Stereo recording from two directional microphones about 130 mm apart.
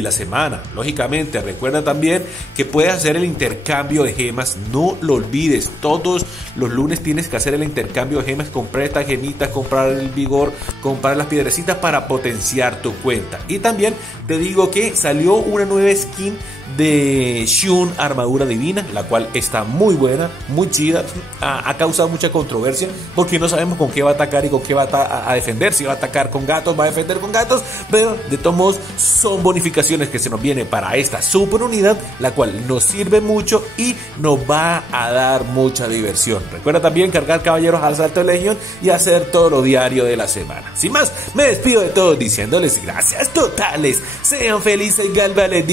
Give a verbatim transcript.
la semana. Lógicamente, recuerda también que puedes hacer el intercambio de gemas, no lo olvides, todos los lunes tienes que hacer el intercambio de gemas, comprar estas gemitas, comprar el vigor, comprar las piedrecitas para potenciar tu cuenta. Y también te digo que salió una nueva skin de Shun Armadura Divina, la cual está muy buena, muy chida, ha, ha causado mucha controversia porque no sabemos con qué va a atacar y con qué va a, a defender, si va a atacar con gatos, va a defender con gatos, pero de todos modos son bonificaciones que se nos viene para esta super unidad, la cual nos sirve mucho y nos va a dar mucha diversión. Recuerda también cargar caballeros al salto de Legión y hacer todo lo diario de la semana. Sin más, me despido de todos diciéndoles gracias totales, sean felices, Galvales.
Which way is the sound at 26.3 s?
20° right (ahead or behind).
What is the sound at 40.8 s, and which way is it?
A man's voice, 20° right (ahead or behind).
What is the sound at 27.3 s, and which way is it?
A man's voice, 20° right (ahead or behind).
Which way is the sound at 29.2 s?
25° right (ahead or behind).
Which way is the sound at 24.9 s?
20° right (ahead or behind).